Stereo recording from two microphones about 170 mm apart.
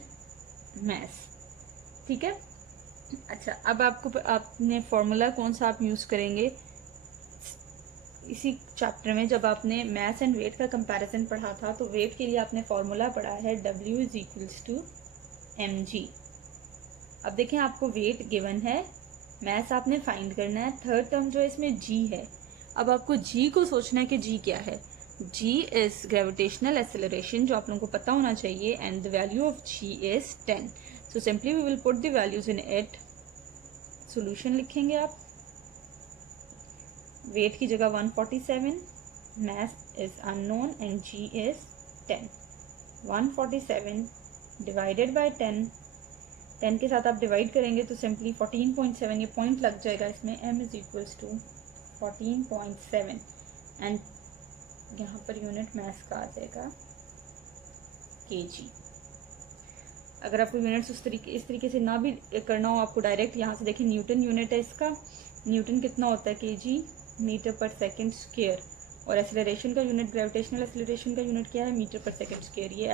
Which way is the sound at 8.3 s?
50° right (ahead or behind).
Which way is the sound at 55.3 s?
55° right (ahead or behind).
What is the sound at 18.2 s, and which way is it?
Speech, 50° right (ahead or behind).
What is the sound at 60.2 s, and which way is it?
A woman's voice, 60° right (ahead or behind).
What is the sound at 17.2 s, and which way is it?
Speech, 55° right (ahead or behind).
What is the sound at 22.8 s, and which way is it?
A woman's voice, 70° right (ahead or behind).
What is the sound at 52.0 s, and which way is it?
A woman's voice, 50° right (ahead or behind).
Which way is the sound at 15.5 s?
50° right (ahead or behind).